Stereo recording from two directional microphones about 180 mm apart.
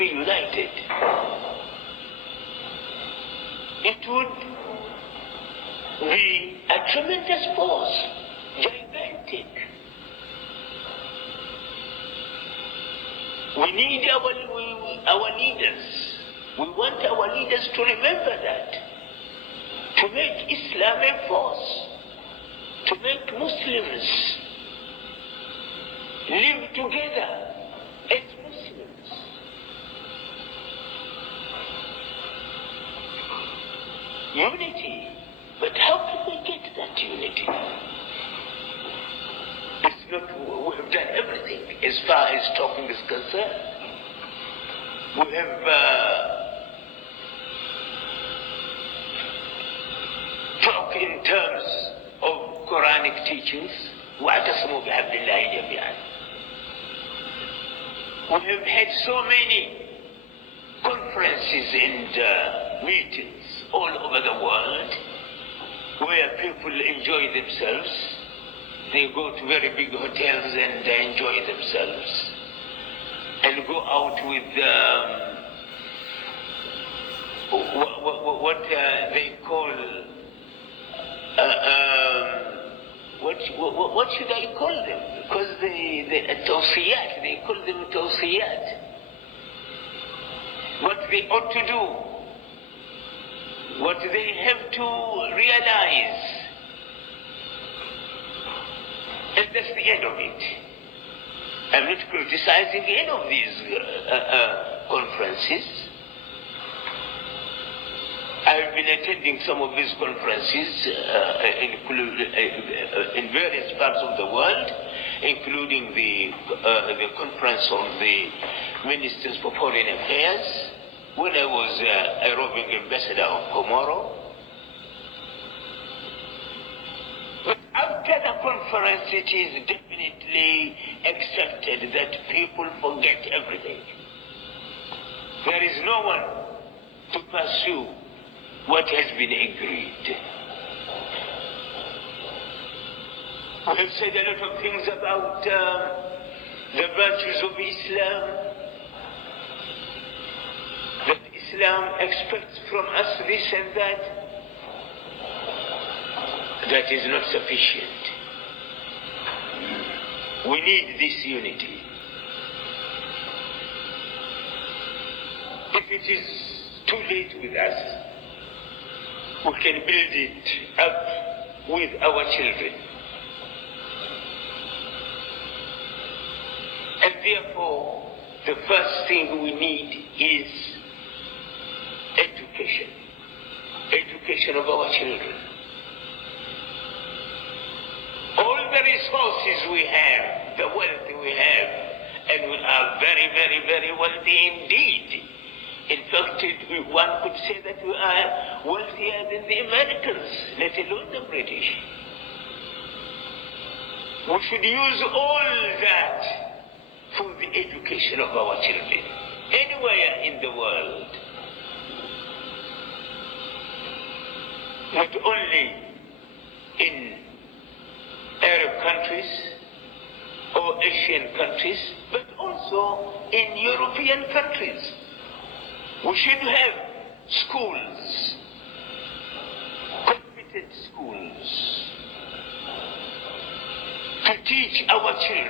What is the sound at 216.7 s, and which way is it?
A man's voice, 40° left (ahead or behind).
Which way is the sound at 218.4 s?
40° left (ahead or behind).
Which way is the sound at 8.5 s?
40° left (ahead or behind).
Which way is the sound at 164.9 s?
45° left (ahead or behind).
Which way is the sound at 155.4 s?
45° left (ahead or behind).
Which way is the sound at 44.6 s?
45° left (ahead or behind).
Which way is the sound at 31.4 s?
35° left (ahead or behind).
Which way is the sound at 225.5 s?
40° left (ahead or behind).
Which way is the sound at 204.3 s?
35° left (ahead or behind).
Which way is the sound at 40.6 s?
40° left (ahead or behind).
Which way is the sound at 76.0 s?
50° left (ahead or behind).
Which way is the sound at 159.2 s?
45° left (ahead or behind).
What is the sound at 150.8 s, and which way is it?
Printer, 45° left (ahead or behind).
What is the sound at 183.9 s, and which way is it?
A man's voice, 40° left (ahead or behind).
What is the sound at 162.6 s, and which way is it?
Vehicle, 50° left (ahead or behind).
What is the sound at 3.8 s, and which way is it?
Speech, 35° left (ahead or behind).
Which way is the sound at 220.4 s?
40° left (ahead or behind).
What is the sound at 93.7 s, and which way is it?
A man's voice, 40° left (ahead or behind).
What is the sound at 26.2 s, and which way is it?
Music, 35° left (ahead or behind).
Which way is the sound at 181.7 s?
40° left (ahead or behind).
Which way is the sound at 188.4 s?
40° left (ahead or behind).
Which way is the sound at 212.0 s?
40° left (ahead or behind).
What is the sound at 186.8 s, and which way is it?
Vehicle, 40° left (ahead or behind).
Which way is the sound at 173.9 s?
40° left (ahead or behind).